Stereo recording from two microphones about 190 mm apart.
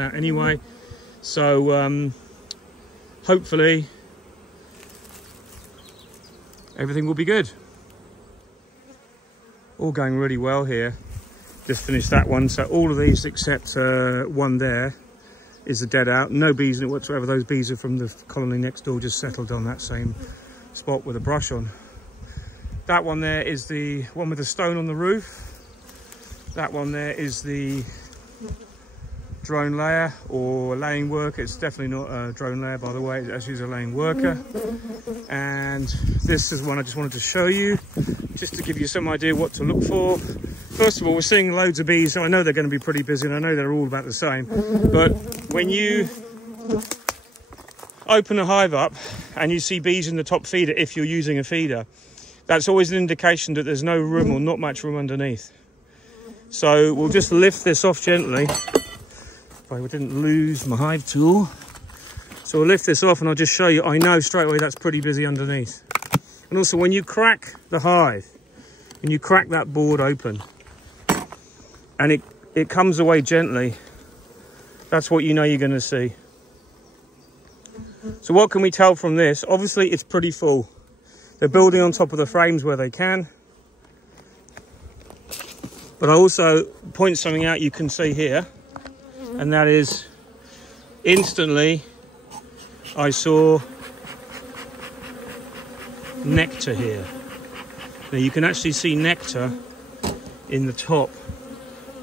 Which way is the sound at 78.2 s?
5° left (ahead or behind).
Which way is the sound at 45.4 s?
5° left (ahead or behind).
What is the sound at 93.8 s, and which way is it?
Bee, 15° right (ahead or behind).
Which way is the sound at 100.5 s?
5° left (ahead or behind).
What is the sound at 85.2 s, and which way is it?
Walk, 35° left (ahead or behind).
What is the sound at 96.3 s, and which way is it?
Bee, centre (ahead or behind).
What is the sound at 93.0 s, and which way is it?
Speech, 5° left (ahead or behind).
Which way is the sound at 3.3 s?
25° left (ahead or behind).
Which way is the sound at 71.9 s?
10° left (ahead or behind).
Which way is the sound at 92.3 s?
35° right (ahead or behind).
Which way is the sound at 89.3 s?
10° right (ahead or behind).